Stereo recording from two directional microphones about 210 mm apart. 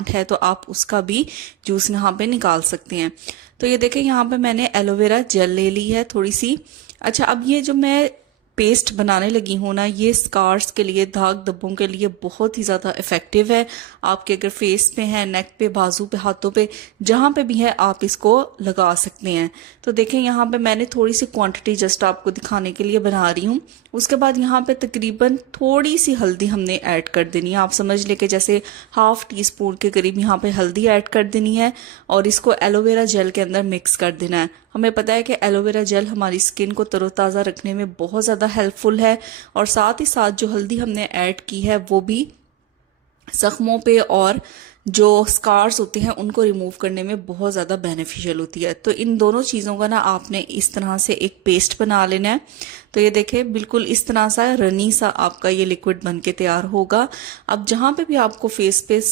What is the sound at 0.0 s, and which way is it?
Speech, 50° right (ahead or behind).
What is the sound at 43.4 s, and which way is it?
A woman's voice, 40° right (ahead or behind).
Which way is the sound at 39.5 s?
45° right (ahead or behind).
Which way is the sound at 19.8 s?
45° right (ahead or behind).